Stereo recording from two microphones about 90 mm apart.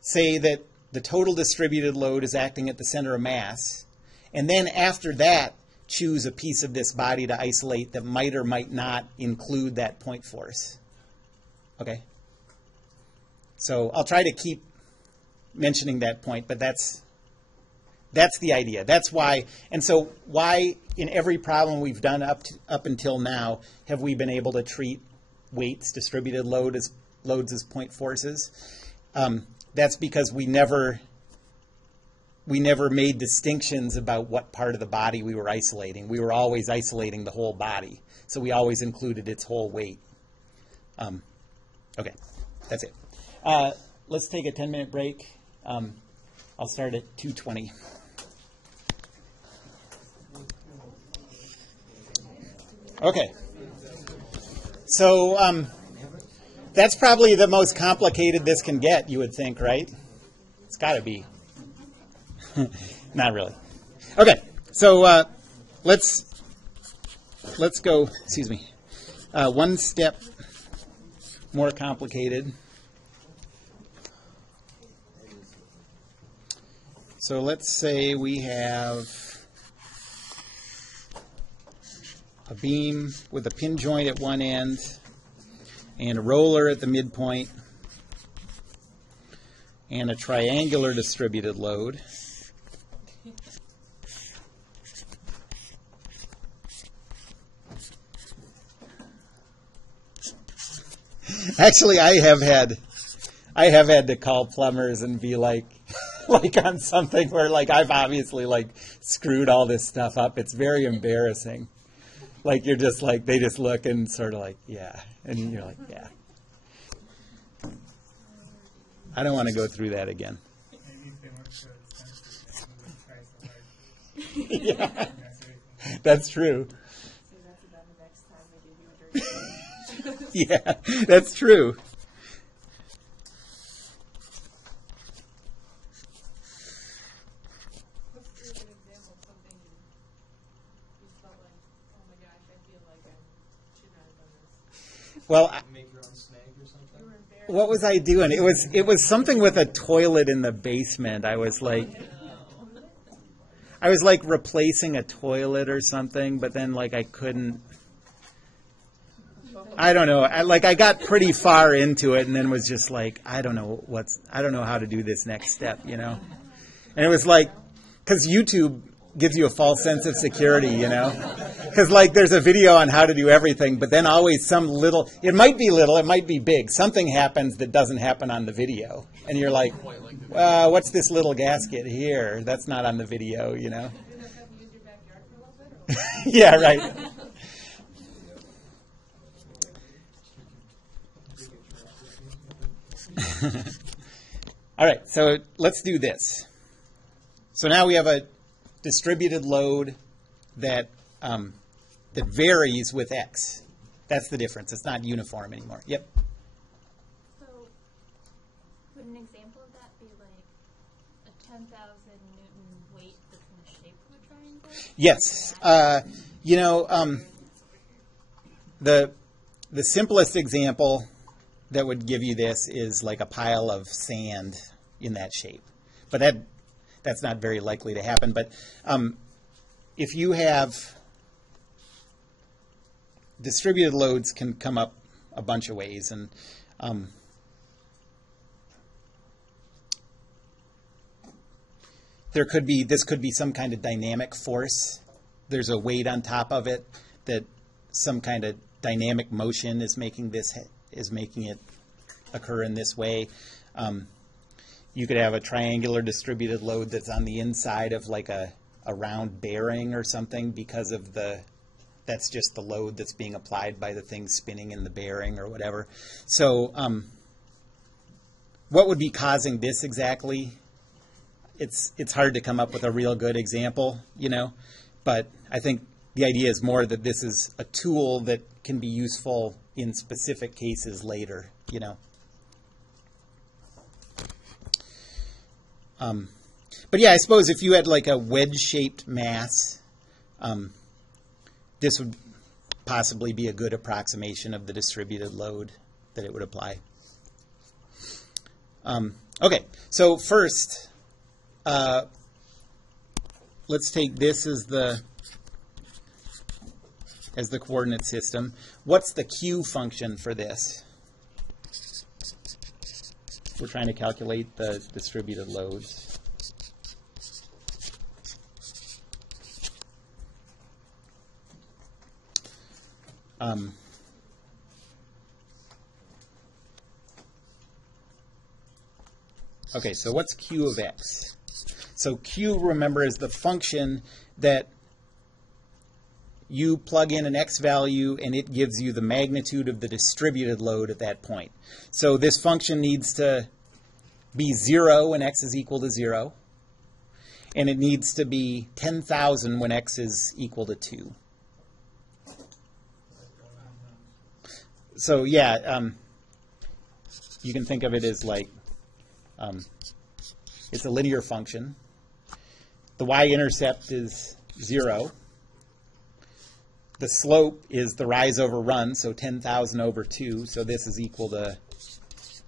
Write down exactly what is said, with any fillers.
say that the total distributed load is acting at the center of mass, and then after that, choose a piece of this body to isolate that might or might not include that point force. Okay? So I'll try to keep mentioning that point, but that's that's the idea. That's why, and so why in every problem we've done up to, up until now have we been able to treat weights, distributed load as loads as point forces? Um, that's because we never we never made distinctions about what part of the body we were isolating. We were always isolating the whole body, so we always included its whole weight. Um, okay, that's it. Uh, let's take a ten minute break. Um, I'll start at two twenty. Okay. So um, that's probably the most complicated this can get, you would think, right? It's got to be. Not really. Okay. So uh, let's let's go. Excuse me. Uh, one step more complicated. So let's say we have a beam with a pin joint at one end and a roller at the midpoint and a triangular distributed load. Actually, I have had I have had to call plumbers and be like, like on something where like I've obviously like screwed all this stuff up. It's very embarrassing. Like you're just like, they just look and sort of like, yeah. And you're like, yeah. I don't want to go through that again. Yeah, that's true. Yeah, that's true. Well, I, what was I doing? It was it was something with a toilet in the basement. I was like, I was like replacing a toilet or something, but then like I couldn't. I don't know. I like I got pretty far into it, and then was just like, I don't know what's. I don't know how to do this next step, you know. And it was like, because YouTube gives you a false sense of security, you know. Because, like, there's a video on how to do everything, but then always some little, it might be little, it might be big. Something happens that doesn't happen on the video. And you're like, uh, what's this little gasket here? That's not on the video, you know. Yeah, right. All right, so let's do this. So now we have a distributed load that um, that varies with x. That's the difference. It's not uniform anymore. Yep. So would an example of that be like a ten thousand newton weight that's in the shape of a triangle? Yes. Uh, you know, um, the the simplest example that would give you this is like a pile of sand in that shape. But that that's not very likely to happen. But um, if you have distributed loads can come up a bunch of ways, and um, there could be this could be some kind of dynamic force. There's a weight on top of it that some kind of dynamic motion is making this is making it occur in this way. Um, you could have a triangular distributed load that's on the inside of like a, a round bearing or something because of the that's just the load that's being applied by the thing spinning in the bearing or whatever. So um, what would be causing this exactly? It's it's hard to come up with a real good example, you know, but I think the idea is more that this is a tool that can be useful in specific cases later, you know. Um, but yeah, I suppose if you had like a wedge-shaped mass, um, this would possibly be a good approximation of the distributed load that it would apply. Um, okay, so first, uh, let's take this as the as the coordinate system. What's the Q function for this? We're trying to calculate the distributed loads. Um, okay, so what's Q of x? So Q, remember, is the function that you plug in an x value and it gives you the magnitude of the distributed load at that point. So this function needs to be zero when x is equal to zero, and it needs to be ten thousand when x is equal to two. So yeah, um, you can think of it as like, um, it's a linear function. The y-intercept is zero. The slope is the rise over run, so ten thousand over two, so this is equal to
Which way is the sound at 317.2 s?
70° right (ahead or behind).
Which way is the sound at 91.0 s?
Centre (ahead or behind).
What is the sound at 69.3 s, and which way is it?
Speech, 5° left (ahead or behind).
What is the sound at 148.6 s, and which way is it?
Speech, 15° left (ahead or behind).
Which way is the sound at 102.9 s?
20° right (ahead or behind).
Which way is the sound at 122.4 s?
25° left (ahead or behind).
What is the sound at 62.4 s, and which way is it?
A man's voice, 5° left (ahead or behind).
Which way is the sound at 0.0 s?
Centre (ahead or behind).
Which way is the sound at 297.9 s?
5° left (ahead or behind).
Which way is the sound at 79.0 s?
Centre (ahead or behind).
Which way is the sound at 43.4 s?
15° left (ahead or behind).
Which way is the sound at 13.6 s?
5° left (ahead or behind).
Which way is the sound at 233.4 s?
Centre (ahead or behind).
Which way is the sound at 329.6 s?
15° right (ahead or behind).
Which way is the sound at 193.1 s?
Centre (ahead or behind).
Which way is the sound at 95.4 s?
20° left (ahead or behind).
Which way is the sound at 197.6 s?
5° left (ahead or behind).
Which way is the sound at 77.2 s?
5° left (ahead or behind).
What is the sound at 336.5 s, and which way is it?
Speech, centre (ahead or behind).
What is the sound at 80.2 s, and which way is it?
Spray, 20° left (ahead or behind).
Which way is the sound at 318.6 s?
75° right (ahead or behind).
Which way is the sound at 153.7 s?
10° left (ahead or behind).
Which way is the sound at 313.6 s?
15° right (ahead or behind).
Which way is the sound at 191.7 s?
30° left (ahead or behind).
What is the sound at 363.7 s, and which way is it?
Speech, 20° right (ahead or behind).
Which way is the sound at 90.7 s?
15° right (ahead or behind).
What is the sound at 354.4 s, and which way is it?
Speech, 5° left (ahead or behind).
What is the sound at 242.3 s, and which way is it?
Speech, centre (ahead or behind).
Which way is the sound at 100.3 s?
Centre (ahead or behind).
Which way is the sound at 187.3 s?
Centre (ahead or behind).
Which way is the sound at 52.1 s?
Centre (ahead or behind).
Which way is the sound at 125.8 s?
5° left (ahead or behind).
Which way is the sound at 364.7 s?
20° right (ahead or behind).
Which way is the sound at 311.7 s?
20° right (ahead or behind).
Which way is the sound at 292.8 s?
5° left (ahead or behind).